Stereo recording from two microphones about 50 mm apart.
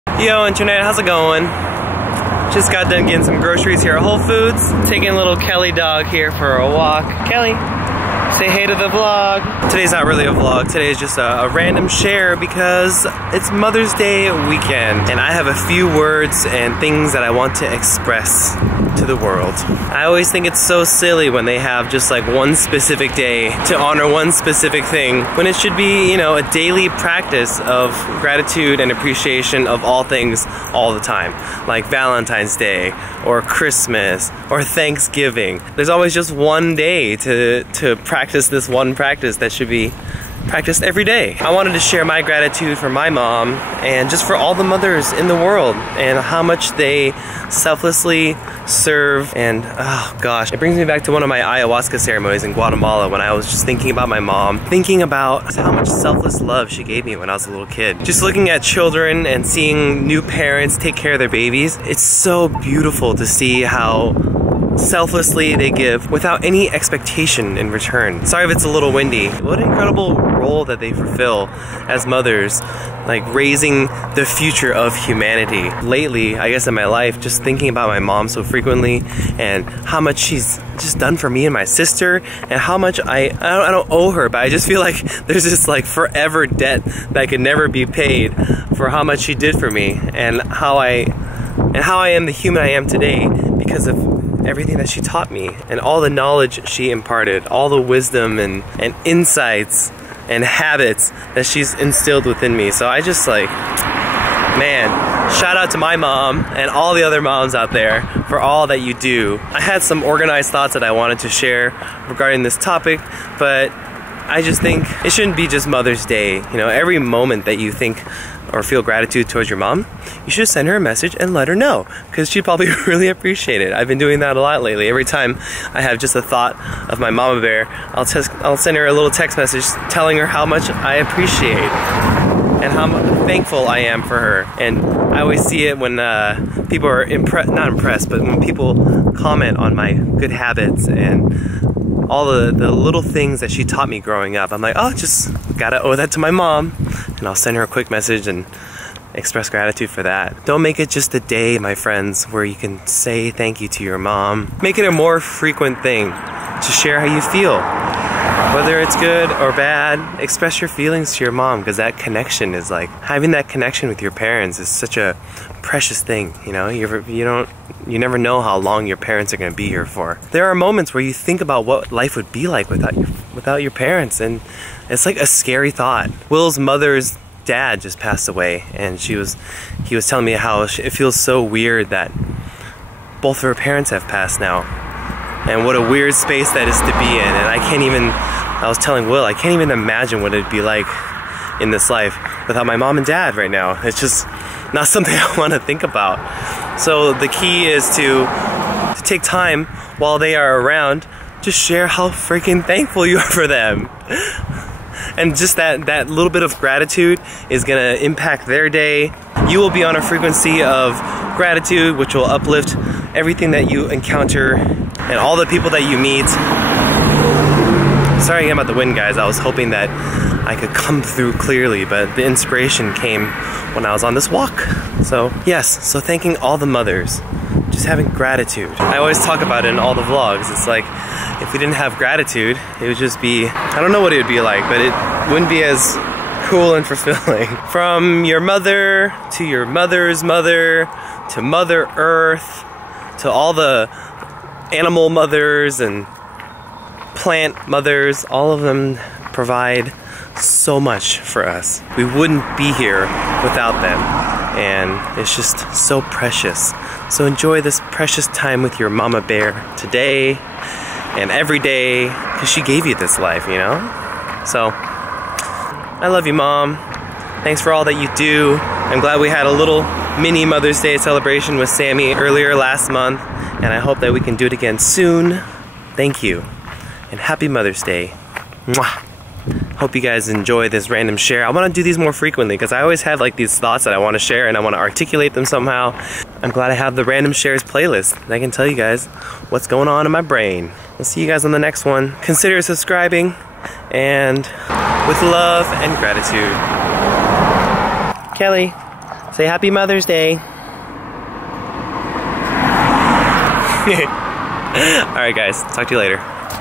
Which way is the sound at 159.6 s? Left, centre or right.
Centre.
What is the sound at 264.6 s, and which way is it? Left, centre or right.
Vehicle, right.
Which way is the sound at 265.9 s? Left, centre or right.
Centre.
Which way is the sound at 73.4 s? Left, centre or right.
Centre.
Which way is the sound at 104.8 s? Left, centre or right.
Right.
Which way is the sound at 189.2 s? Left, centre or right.
Centre.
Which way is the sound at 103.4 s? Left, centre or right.
Right.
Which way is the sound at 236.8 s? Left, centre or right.
Right.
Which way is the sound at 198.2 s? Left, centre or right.
Right.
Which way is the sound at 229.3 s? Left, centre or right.
Right.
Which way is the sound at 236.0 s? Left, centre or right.
Right.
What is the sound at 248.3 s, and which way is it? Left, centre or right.
Speech, right.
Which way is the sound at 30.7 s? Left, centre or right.
Right.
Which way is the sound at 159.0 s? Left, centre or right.
Right.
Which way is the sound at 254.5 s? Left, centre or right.
Right.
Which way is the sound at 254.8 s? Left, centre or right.
Right.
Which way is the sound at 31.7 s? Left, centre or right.
Centre.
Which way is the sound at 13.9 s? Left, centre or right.
Right.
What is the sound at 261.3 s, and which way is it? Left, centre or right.
Speech, centre.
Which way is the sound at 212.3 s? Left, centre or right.
Centre.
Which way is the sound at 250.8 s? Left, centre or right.
Centre.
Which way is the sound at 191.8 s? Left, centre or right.
Centre.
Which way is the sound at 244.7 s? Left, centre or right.
Centre.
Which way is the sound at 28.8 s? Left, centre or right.
Right.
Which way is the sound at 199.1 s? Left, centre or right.
Centre.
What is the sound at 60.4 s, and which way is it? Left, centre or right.
Speech, centre.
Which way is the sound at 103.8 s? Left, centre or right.
Right.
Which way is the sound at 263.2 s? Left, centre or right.
Right.